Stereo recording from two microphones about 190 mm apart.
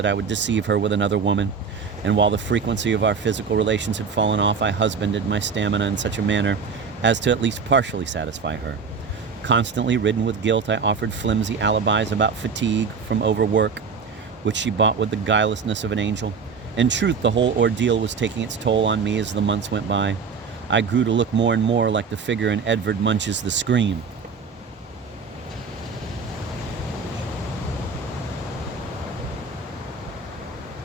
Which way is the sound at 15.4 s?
70° right (ahead or behind).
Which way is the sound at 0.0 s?
70° right (ahead or behind).